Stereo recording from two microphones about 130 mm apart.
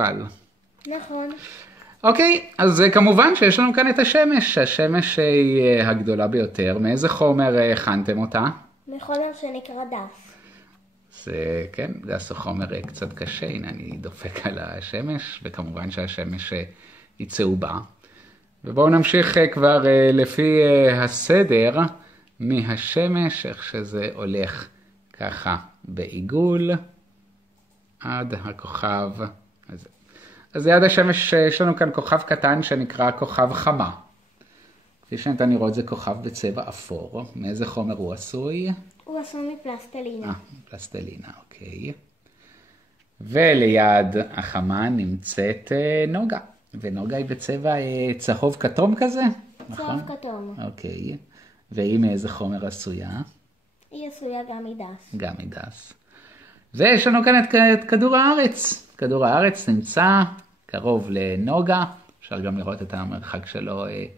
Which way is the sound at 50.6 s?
25° right (ahead or behind).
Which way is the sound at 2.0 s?
15° right (ahead or behind).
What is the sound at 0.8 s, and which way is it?
Speech, 70° left (ahead or behind).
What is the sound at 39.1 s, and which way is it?
Speech, 50° left (ahead or behind).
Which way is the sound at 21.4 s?
15° right (ahead or behind).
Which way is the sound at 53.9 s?
55° left (ahead or behind).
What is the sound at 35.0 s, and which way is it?
Speech, 25° right (ahead or behind).